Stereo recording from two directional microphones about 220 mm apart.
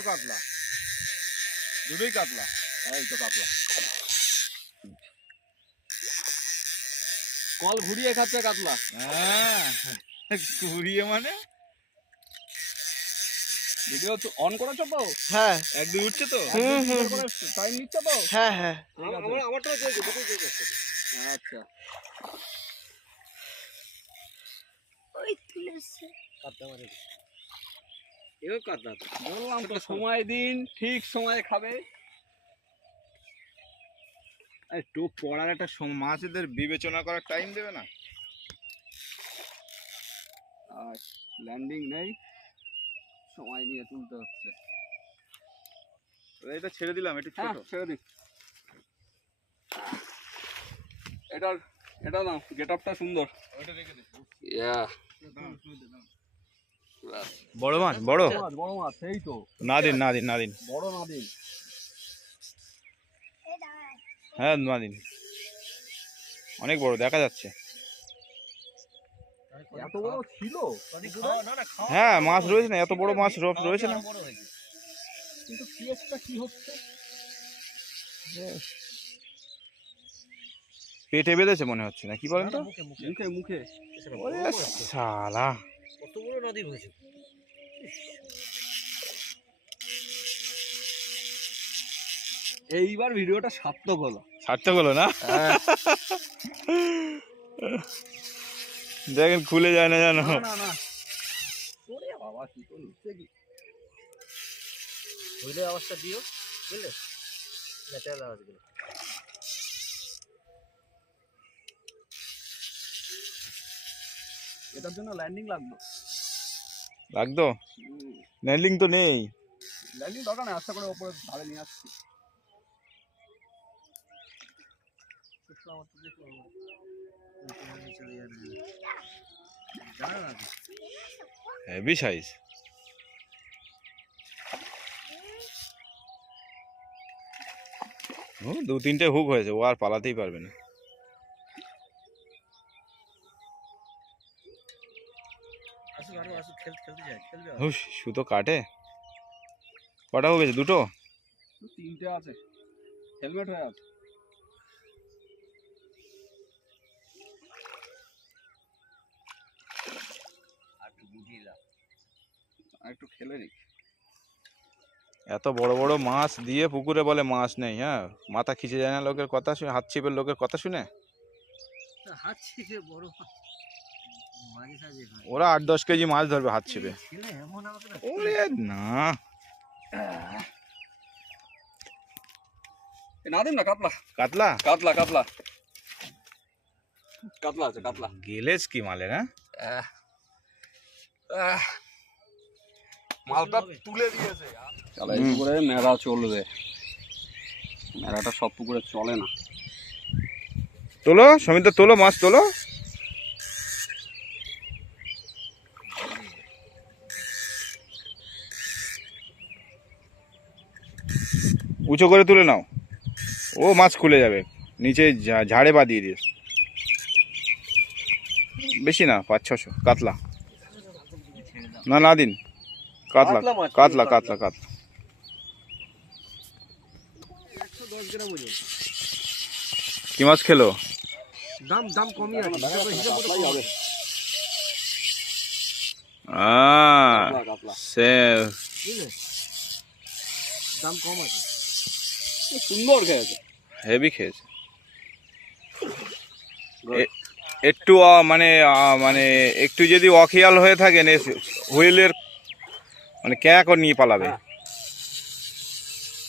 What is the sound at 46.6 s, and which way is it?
Speech, 20° left (ahead or behind).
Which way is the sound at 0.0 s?
35° left (ahead or behind).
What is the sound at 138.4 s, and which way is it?
Speech, centre (ahead or behind).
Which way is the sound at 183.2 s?
40° left (ahead or behind).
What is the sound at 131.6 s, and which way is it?
Speech, centre (ahead or behind).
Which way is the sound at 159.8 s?
Centre (ahead or behind).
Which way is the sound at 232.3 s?
25° left (ahead or behind).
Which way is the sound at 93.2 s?
40° right (ahead or behind).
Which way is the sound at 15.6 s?
50° left (ahead or behind).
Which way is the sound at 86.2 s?
55° left (ahead or behind).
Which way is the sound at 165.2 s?
Centre (ahead or behind).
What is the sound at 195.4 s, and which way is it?
Speech, 20° right (ahead or behind).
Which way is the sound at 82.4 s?
50° left (ahead or behind).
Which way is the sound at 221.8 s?
10° right (ahead or behind).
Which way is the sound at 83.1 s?
30° right (ahead or behind).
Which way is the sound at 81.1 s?
10° left (ahead or behind).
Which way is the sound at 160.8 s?
45° right (ahead or behind).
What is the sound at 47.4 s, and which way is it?
Speech, centre (ahead or behind).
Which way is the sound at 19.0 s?
45° left (ahead or behind).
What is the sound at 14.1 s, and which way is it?
Speech, 25° right (ahead or behind).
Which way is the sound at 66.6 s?
5° right (ahead or behind).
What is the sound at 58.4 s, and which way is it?
Speech, 5° left (ahead or behind).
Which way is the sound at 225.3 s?
45° right (ahead or behind).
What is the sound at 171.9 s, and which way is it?
Bird, 50° left (ahead or behind).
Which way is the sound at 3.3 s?
50° left (ahead or behind).